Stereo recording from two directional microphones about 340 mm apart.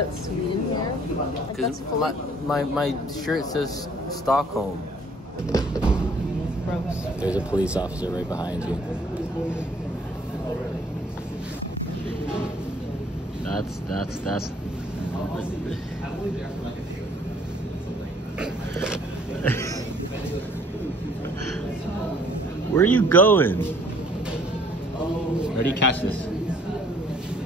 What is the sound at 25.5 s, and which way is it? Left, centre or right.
A man's voice, left.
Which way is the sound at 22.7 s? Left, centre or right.
Centre.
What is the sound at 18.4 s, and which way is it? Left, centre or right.
Speech, centre.